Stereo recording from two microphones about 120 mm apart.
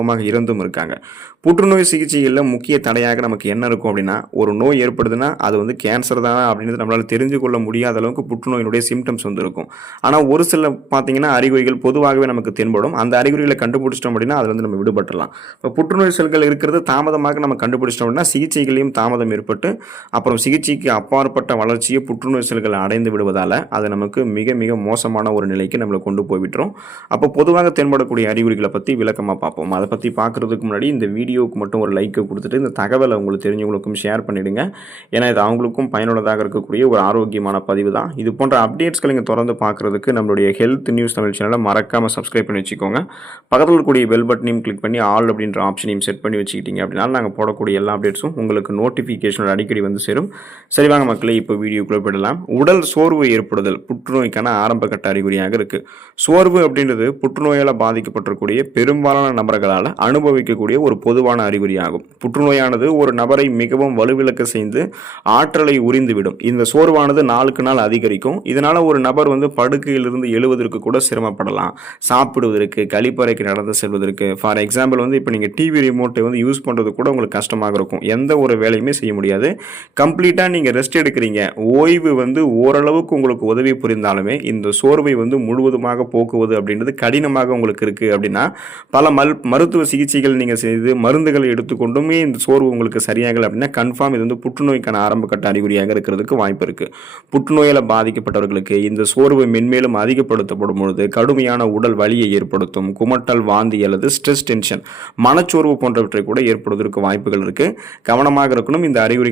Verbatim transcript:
இருந்தும் இருக்காங்க. புற்றுநோய் சிகிச்சையில் முக்கிய தடையாக நமக்கு என்ன இருக்கும் அப்படின்னா, ஒரு நோய் ஏற்படுதுன்னா அது வந்து கேன்சர் தானே அப்படின்றது நம்மளால் தெரிஞ்சு கொள்ள முடியாத அளவுக்கு புற்றுநோயினுடைய சிம்டம்ஸ் வந்து இருக்கும். ஆனால் ஒரு சில பார்த்தீங்கன்னா அறிகுறிகள் பொதுவாகவே நமக்கு தென்படும். அந்த அறிகுறிகளை கண்டுபிடிச்சிட்டோம் அப்படின்னா அது வந்து நம்ம விடுபட்டுடலாம். இப்போ புற்றுநோய் செல்கள் இருக்கிறது தாமதமாக நம்ம கண்டுபிடிச்சிட்டோம் அப்படின்னா சிகிச்சைகளையும் தாமதம் ஏற்பட்டு அப்புறம் சிகிச்சைக்கு அப்பாற்பட்ட வளர்ச்சியை புற்றுநோய் செல்கள் அடைந்து விடுவதால் அது நமக்கு மிக மிக மோசமான ஒரு நிலைக்கு நம்மளை கொண்டு போய்விட்டுரும். அப்போ பொதுவாக தென்படக்கூடிய அறிகுறிகளை பற்றி விளக்கமாக பார்ப்போம். அதை பற்றி பார்க்குறதுக்கு முன்னாடி இந்த வீடியோவுக்கு மட்டும் ஒரு லைக்கை கொடுத்துட்டு இந்த தகவலை உங்களுக்கு தெரிஞ்சவங்களுக்கும் ஷேர் பண்ணிவிடுங்க. ஏன்னா இது அவங்களுக்கும் பயனுள்ளதாக இருக்கக்கூடிய ஒரு ஆரோக்கியமான பதிவு தான். இது போன்ற அப்டேட்ஸ்களை நீங்கள் தொடர்ந்து பார்க்குறதுக்கு நம்மளுடைய ஹெல்த் நியூஸ் தமிழ் சேனலை மறக்காமல் சப்ஸ்கிரைப் பண்ணி வச்சுக்கோங்க. பக்கத்தில் இருக்கக்கூடிய பெல் பட்டனையும் கிளிக் பண்ணி ஆல் அப்படின்ற ஆப்ஷனையும் செட் பண்ணி வச்சுக்கிட்டீங்க அப்படின்னா நாங்கள் போடக்கூடிய எல்லா அப்டேட்ஸும் உங்களுக்கு நோட்டிஃபிகேஷனோட அடிக்கடி வந்து சேரும். சரி வாங்க மக்களே, இப்போ வீடியோக்குள்ளே போயிடலாம். உடல் சோர்வு ஏற்படுதல் புற்றுநோய்க்கான ஆரம்ப கட்ட அறிகுறியாக இருக்குது. சோர்வு அப்படின்றது புற்றுநோயால் பாதிக்கப்பட்டிருக்கூடிய பெரும்பாலான நபர்களால் அனுபவிக்கக்கூடிய ஒரு பொதுவான அறிகுறியாகும். புற்றுநோயானது ஒரு நபரை மிகவும் வலுவிழக்க செய்து ஆற்றலை உறிந்துவிடும். இந்த சோர்வானது நாளுக்கு நாள் அதிகரிக்கும். இதனால் ஒரு நபர் வந்து படுக்கையிலிருந்து எழுவதற்கு கூட சிரமப்படலாம். சாப்பிடுவதற்கு, கழிப்பறைக்கு நடந்து செல்வதற்கு, ஃபார் எக்ஸாம்பிள் வந்து இப்போ நீங்கள் டிவி ரிமோட்டை வந்து யூஸ் பண்ணுறது கூட உங்களுக்கு கஷ்டமாக இருக்கும். எந்த ஒரு வேலையுமே செய்ய முடியாது. கம்ப்ளீட்டாக நீங்கள் ரெஸ்ட் எடுக்கிறீங்க, ஓய்வு வந்து ஓரளவுக்கு உங்களுக்கு உதவி புரிந்தாலுமே இந்த சோர்வை வந்து முழுவதுமாக போக்குவது அப்படின்றது கடினமாக உங்களுக்கு இருக்குது அப்படின்னா பல மல் மருத்துவ சிகிச்சைகள் நீங்கள் செய்து மருந்துகளை எடுத்துக்கொண்டுமே இந்த சோர்வு உங்களுக்கு சரியாகலை அப்படின்னா கன்ஃபார்ம் இது வந்து புற்றுநோய்க்கான ஆரம்ப கட்ட அறிகுறியாக இருக்கிறதுக்கு வாய்ப்பு இருக்குது. புற்றுநோயால் பாதிக்கப்பட்டவர்களுக்கு இந்த சோர்வு மென்மேலும் அதிகப்படுத்தப்படும் பொழுது கடுமையான உடல் வலியை ஏற்படுத்தும். குமட்டல், வாந்தி அல்லது ஸ்ட்ரெஸ், டென்ஷன், மனச்சோர்வு போன்றவற்றை கூட ஏற்படுவதற்கு வாய்ப்புகள் இருக்குது. கவனமாக இருக்கணும். இந்த அறிகுறி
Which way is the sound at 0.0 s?
30° right (ahead or behind).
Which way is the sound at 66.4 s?
30° right (ahead or behind).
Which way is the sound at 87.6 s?
15° right (ahead or behind).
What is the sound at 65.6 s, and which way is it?
Speech, 20° right (ahead or behind).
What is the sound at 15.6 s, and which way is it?
A man's voice, 30° right (ahead or behind).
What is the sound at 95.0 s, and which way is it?
Speech, 35° right (ahead or behind).